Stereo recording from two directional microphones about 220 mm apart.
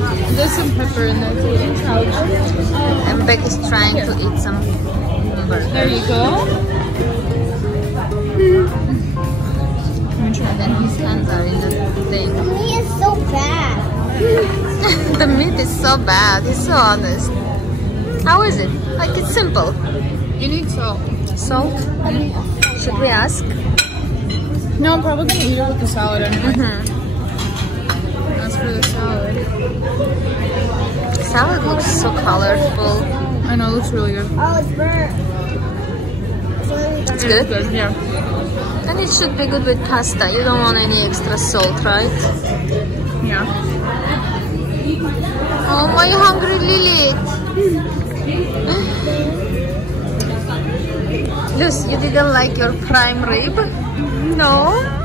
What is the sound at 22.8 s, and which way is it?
Speech, 10° left (ahead or behind).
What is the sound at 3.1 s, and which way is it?
Speech, 15° left (ahead or behind).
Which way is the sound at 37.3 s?
15° left (ahead or behind).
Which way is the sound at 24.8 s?
20° left (ahead or behind).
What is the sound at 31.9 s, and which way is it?
Speech, 15° left (ahead or behind).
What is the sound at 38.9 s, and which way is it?
A woman's voice, 15° left (ahead or behind).